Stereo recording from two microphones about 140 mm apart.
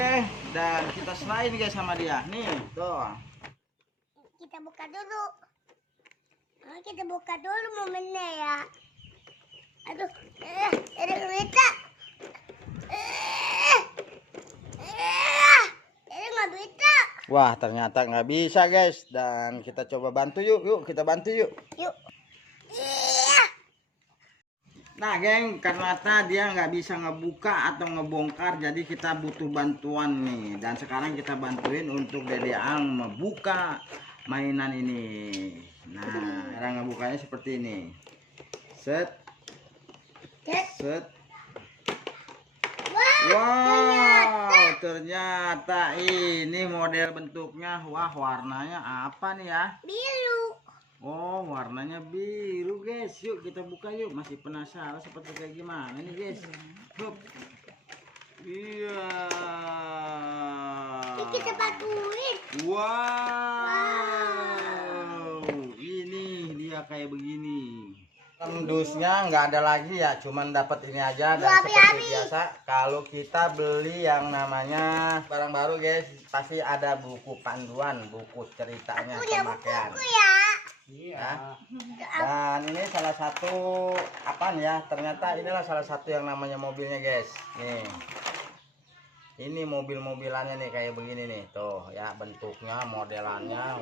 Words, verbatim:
Eh, dan kita selain guys sama dia. Nih, tuh. Kita buka dulu. Oh, kita buka dulu momennya ya. Aduh, eh, ada kereta. Eh, eh, ini nggak bisa. Wah, ternyata nggak bisa guys. Dan kita coba bantu yuk, yuk kita bantu yuk. Yuk. Nah geng, karena dia nggak bisa ngebuka atau ngebongkar, jadi kita butuh bantuan nih. Dan sekarang kita bantuin untuk Dede Ang membuka mainan ini. Nah, cara ngebukanya seperti ini. Set, set. Wow, ternyata ini model bentuknya. Wah, warnanya apa nih ya? Biru. Oh, warnanya biru guys. Yuk kita buka yuk. Masih penasaran seperti kayak gimana nih guys. Hup. Iya. Kita bantuin. Wow. Wow. Ini dia kayak begini. Dusnya nggak ada lagi ya. Cuman dapat ini aja. Dan Labi, seperti Labi. biasa, kalau kita beli yang namanya barang baru guys, pasti ada buku panduan, buku ceritanya pemakaian. Ya. Iya. Dan ini salah satu apa nih ya? Ternyata inilah salah satu yang namanya mobilnya guys. Nih. Ini mobil-mobilannya nih kayak begini nih. Tuh ya bentuknya, modelannya.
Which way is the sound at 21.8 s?
25° left (ahead or behind).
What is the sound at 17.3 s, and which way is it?
A man's voice, 40° left (ahead or behind).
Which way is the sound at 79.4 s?
20° right (ahead or behind).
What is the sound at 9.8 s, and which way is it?
A child's voice, 10° left (ahead or behind).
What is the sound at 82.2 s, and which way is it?
Speech, 15° right (ahead or behind).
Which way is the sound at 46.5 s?
20° right (ahead or behind).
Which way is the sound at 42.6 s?
5° left (ahead or behind).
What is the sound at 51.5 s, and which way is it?
A man's voice, 15° right (ahead or behind).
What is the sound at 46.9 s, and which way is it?
A man's voice, 10° right (ahead or behind).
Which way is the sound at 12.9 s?
Centre (ahead or behind).